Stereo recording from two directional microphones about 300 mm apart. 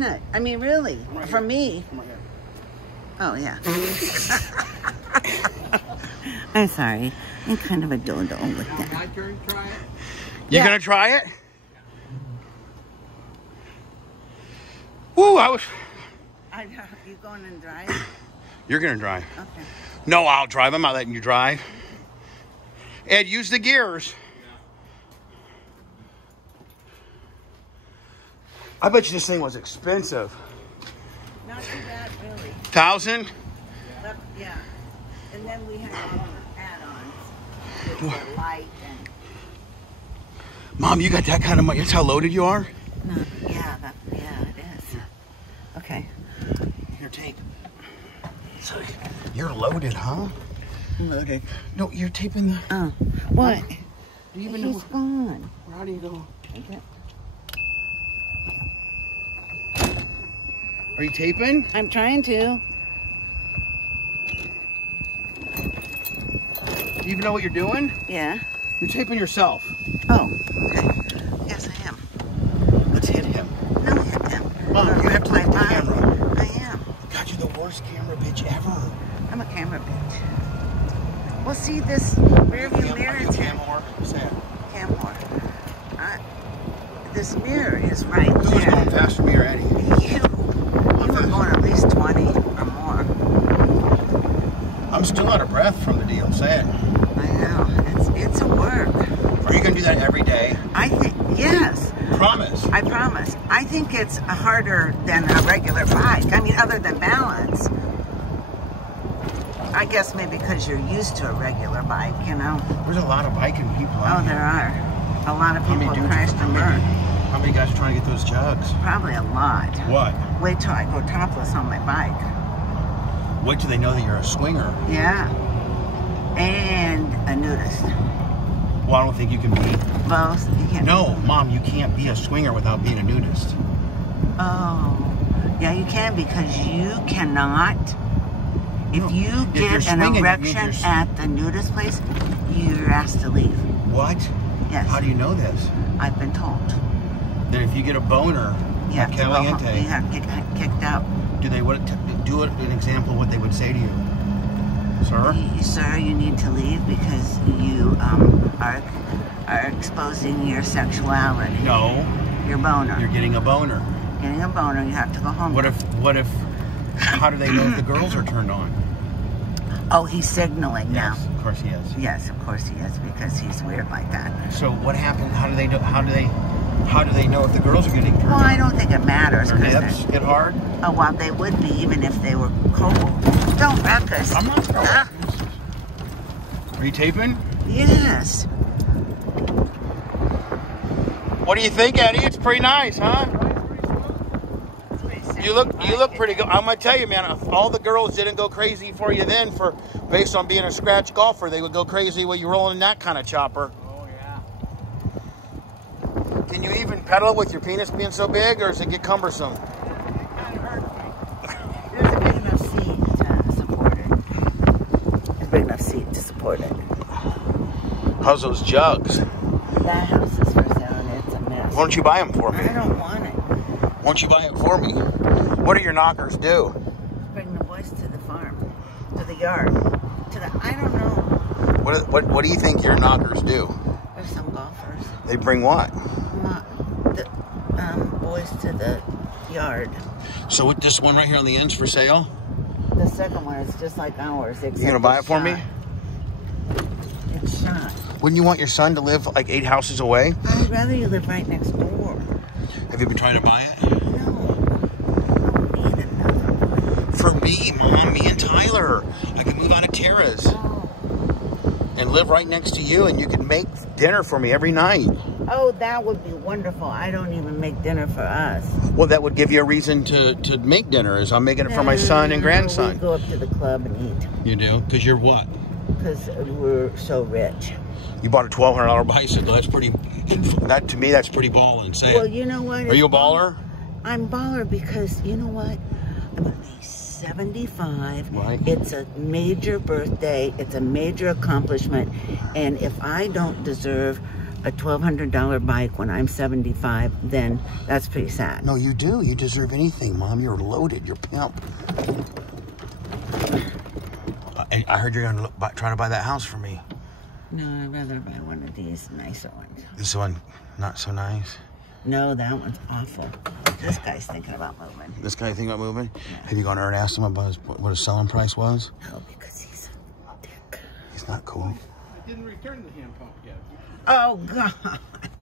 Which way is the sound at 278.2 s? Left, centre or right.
Centre.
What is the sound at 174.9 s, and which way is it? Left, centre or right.
Speech, right.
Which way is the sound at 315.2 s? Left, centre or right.
Centre.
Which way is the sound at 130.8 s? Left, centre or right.
Right.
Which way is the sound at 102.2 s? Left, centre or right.
Right.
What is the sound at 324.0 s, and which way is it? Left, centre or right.
Speech, left.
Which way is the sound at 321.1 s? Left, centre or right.
Centre.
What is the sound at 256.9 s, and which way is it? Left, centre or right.
Vehicle, centre.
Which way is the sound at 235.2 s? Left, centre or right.
Centre.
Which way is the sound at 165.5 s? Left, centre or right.
Right.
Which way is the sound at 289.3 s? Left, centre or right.
Centre.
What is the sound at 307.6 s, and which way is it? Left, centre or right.
Speech, left.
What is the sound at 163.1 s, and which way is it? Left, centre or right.
Speech, right.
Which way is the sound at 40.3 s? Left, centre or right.
Centre.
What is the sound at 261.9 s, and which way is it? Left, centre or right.
Speech, centre.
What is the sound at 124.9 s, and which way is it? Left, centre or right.
Speech, centre.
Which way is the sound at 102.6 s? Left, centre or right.
Centre.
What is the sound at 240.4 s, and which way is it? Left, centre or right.
Speech, centre.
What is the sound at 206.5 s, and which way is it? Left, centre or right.
Speech, centre.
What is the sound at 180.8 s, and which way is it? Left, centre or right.
Speech, centre.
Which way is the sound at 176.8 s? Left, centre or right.
Right.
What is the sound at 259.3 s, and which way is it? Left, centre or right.
Speech, left.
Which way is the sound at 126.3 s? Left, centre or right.
Centre.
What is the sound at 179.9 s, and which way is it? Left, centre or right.
Speech, right.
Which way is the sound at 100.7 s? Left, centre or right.
Centre.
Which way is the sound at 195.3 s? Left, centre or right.
Centre.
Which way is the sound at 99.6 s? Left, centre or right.
Centre.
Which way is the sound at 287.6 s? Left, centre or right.
Centre.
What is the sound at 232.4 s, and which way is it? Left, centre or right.
Speech, centre.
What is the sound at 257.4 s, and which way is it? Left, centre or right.
Speech, left.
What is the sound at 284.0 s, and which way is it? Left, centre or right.
Speech, centre.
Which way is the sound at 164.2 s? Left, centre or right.
Centre.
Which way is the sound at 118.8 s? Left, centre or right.
Centre.